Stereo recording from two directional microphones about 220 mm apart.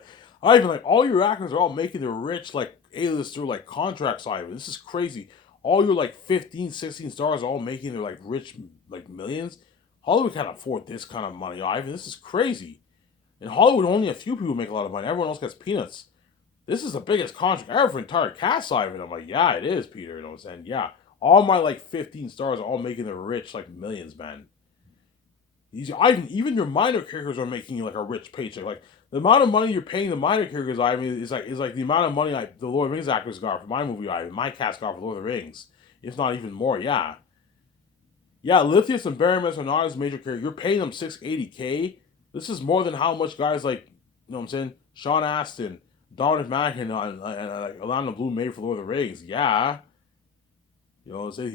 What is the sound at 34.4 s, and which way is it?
A man's voice, 20° left (ahead or behind).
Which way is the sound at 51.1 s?
20° left (ahead or behind).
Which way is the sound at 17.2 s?
20° left (ahead or behind).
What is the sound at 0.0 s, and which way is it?
A man's voice, 20° left (ahead or behind).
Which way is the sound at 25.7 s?
20° left (ahead or behind).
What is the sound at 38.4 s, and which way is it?
A man's voice, 20° left (ahead or behind).